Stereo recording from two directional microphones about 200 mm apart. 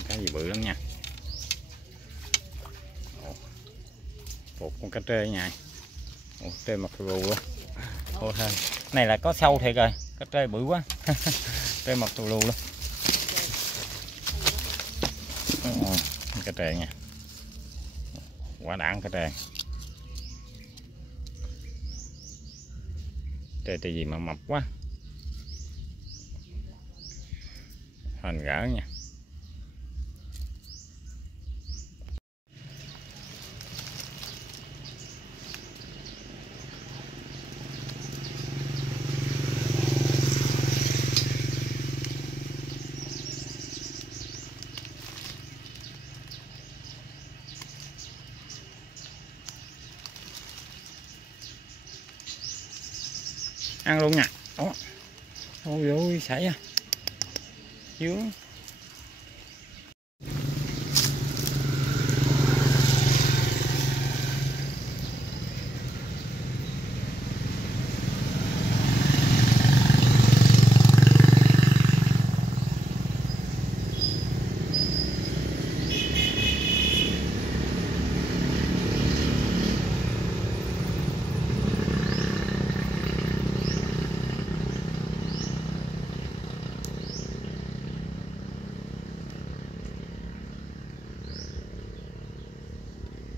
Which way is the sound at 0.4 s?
5° left (ahead or behind).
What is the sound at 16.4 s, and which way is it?
Speech, centre (ahead or behind).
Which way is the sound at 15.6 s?
Centre (ahead or behind).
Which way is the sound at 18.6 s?
Centre (ahead or behind).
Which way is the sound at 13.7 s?
15° left (ahead or behind).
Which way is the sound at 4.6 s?
5° right (ahead or behind).